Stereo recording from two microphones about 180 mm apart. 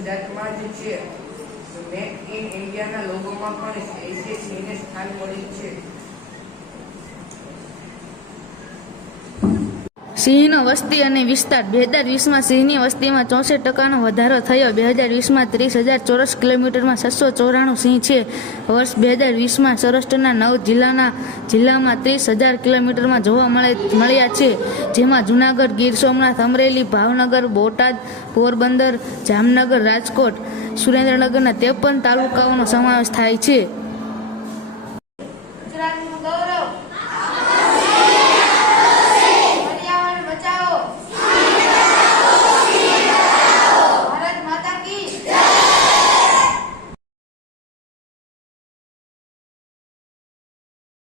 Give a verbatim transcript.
ગુજરાતમાં જ છે મેક ઇન ઇન્ડિયાના લોગોમાં પણ એસએસસીને સ્થાન મળ્યું છે. સિંહનો વસ્તી અને વિસ્તાર. બે હજાર વીસમાં સિંહની વસ્તીમાં ચોસઠ ટકાનો વધારો થયો. બે હજાર વીસમાં ત્રીસ હજાર ચોરસ કિલોમીટરમાં છસો ચોરાણું સિંહ છે. વર્ષ બે હજાર વીસમાં સૌરાષ્ટ્રના નવ જિલ્લાના જિલ્લામાં ત્રીસ હજાર કિલોમીટરમાં જોવા મળે મળ્યા છે, જેમાં જૂનાગઢ, ગીર સોમનાથ, અમરેલી, ભાવનગર, બોટાદ, પોરબંદર, જામનગર, રાજકોટ, સુરેન્દ્રનગરના ત્રેપન તાલુકાઓનો સમાવેશ થાય છે.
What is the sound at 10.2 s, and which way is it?
A woman's voice, 80° left.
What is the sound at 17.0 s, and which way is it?
A woman's voice, 85° left.